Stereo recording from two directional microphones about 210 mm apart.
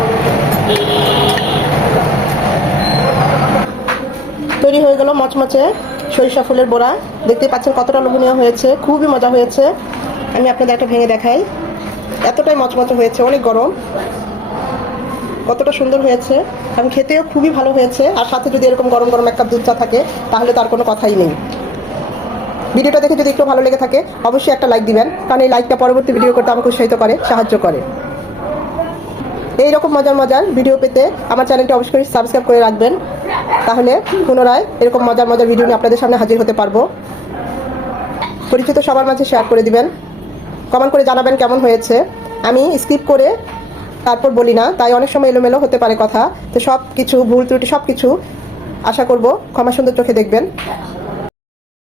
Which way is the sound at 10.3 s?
40° left (ahead or behind).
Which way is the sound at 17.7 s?
30° left (ahead or behind).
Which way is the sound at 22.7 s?
20° left (ahead or behind).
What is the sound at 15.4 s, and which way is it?
A woman's voice, 35° left (ahead or behind).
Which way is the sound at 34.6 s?
15° left (ahead or behind).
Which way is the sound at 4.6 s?
25° left (ahead or behind).